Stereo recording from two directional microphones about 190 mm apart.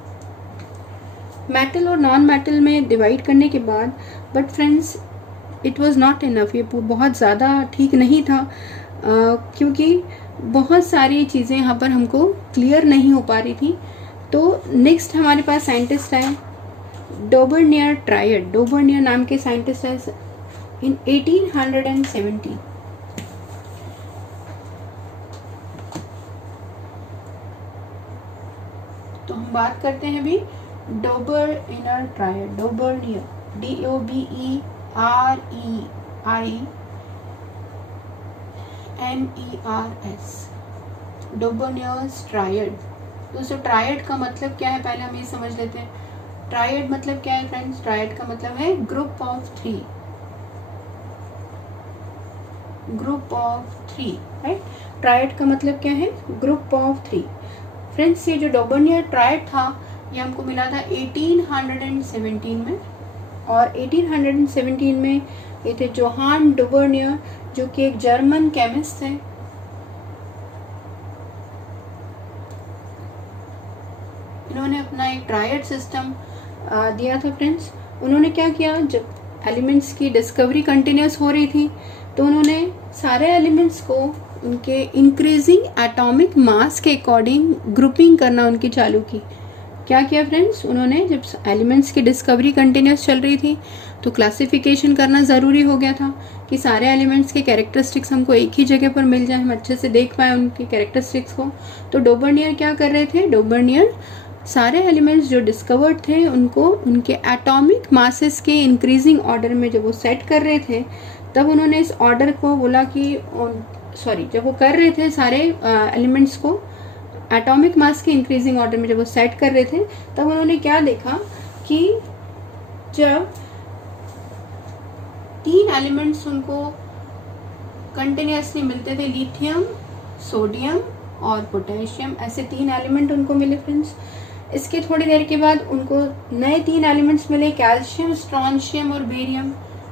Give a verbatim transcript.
Metal और non metal में divide करने के बाद, but friends it was not enough, ये बहुत ज़्यादा ठीक नहीं था, uh, क्योंकि बहुत सारी चीज़ें यहाँ पर हमको क्लियर नहीं हो पा रही थी। तो नेक्स्ट हमारे पास साइंटिस्ट है डोबर्नियर ट्रायड। डोबर्नियर नाम के साइंटिस्ट है इन एटीन सेवेंटी। तो हम बात करते हैं अभी डोबर्नियर triad. डोबर्नियर, D O B E R E I N E R S, डोबर्नियर्स triad. दोस्तों ट्रायड का मतलब क्या है, पहले हम ये समझ लेते हैं। ट्रायड मतलब क्या है फ्रेंड्स? ट्रायड का मतलब है group of three, group of three, right. Triad का मतलब क्या है? Group of three. फ्रेंड्स ये जो डोबर्नियर ट्रायड था ये हमको मिला था एटीन सेवेंटीन में, और एटीन सेवेंटीन में ये थे जोहान डोबर्नियर जो कि एक जर्मन केमिस्ट थे। इन्होंने अपना एक ट्रायड सिस्टम दिया था फ्रेंड्स। उन्होंने क्या किया, जब एलिमेंट्स की डिस्कवरी कंटिन्यूस हो रही थी तो उन्होंने सारे एलिमेंट्स को उनके इंक्रीजिंग एटॉमिक मास के अकॉर्डिंग ग्रुपिंग करना उनकी चालू की। क्या किया फ्रेंड्स, उन्होंने जब एलिमेंट्स की डिस्कवरी कंटिन्यूस चल रही थी तो क्लासिफिकेशन करना ज़रूरी हो गया था कि सारे एलिमेंट्स के कैरेक्टरिस्टिक्स हमको एक ही जगह पर मिल जाए, हम अच्छे से देख पाए उनके कैरेक्टरिस्टिक्स को। तो डोबर्नियर क्या कर रहे थे, डोबर्नियर सारे एलिमेंट्स जो डिस्कवर्ड थे उनको उनके एटॉमिक मासेस के इंक्रीजिंग ऑर्डर में जब वो सेट कर रहे थे तब उन्होंने इस ऑर्डर को बोला कि सॉरी जब वो कर रहे थे सारे एलिमेंट्स को एटॉमिक मास के इंक्रीजिंग ऑर्डर में जब वो सेट कर रहे थे तब उन्होंने क्या देखा कि जब तीन एलिमेंट्स उनको कंटिन्यूसली मिलते थे, लिथियम, सोडियम और पोटेशियम, ऐसे तीन एलिमेंट उनको मिले फ्रेंड्स। इसके थोड़ी देर के बाद उनको नए तीन एलिमेंट्स मिले, कैल्शियम, स्ट्रॉन्शियम और बेरियम।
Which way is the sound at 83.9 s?
45° left (ahead or behind).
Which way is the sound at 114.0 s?
55° left (ahead or behind).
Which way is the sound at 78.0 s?
45° left (ahead or behind).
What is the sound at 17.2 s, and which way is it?
Speech, 50° left (ahead or behind).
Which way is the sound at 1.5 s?
55° left (ahead or behind).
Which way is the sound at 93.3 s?
60° left (ahead or behind).